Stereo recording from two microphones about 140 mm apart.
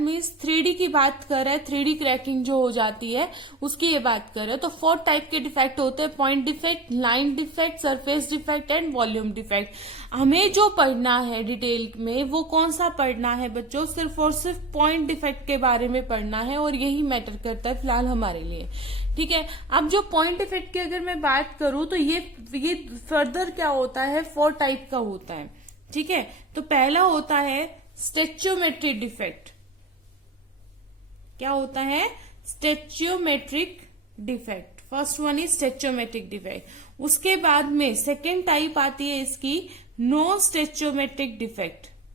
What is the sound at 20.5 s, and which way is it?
Speech, 15° right (ahead or behind).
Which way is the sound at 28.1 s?
35° right (ahead or behind).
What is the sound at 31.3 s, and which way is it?
A woman's voice, 55° right (ahead or behind).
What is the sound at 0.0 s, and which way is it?
A woman's voice, 40° right (ahead or behind).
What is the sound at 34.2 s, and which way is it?
A woman's voice, 65° right (ahead or behind).